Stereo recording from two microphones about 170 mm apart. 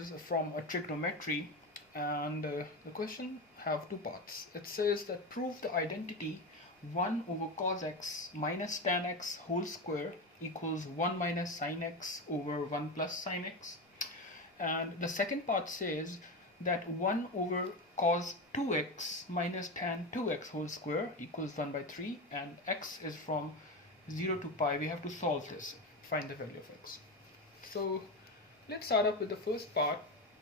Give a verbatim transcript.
from a trigonometry, and uh, the question have two parts. It says that prove the identity one over cos x minus tan x whole square equals one minus sin x over one plus sin x. And the second part says that one over cos two x minus tan two x whole square equals one by three, and x is from zero to pi. We have to solve this, find the value of x. So let's start up with the first part.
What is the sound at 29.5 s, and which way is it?
Speech, 75° left (ahead or behind).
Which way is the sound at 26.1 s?
60° left (ahead or behind).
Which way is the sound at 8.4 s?
50° left (ahead or behind).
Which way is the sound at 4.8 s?
60° left (ahead or behind).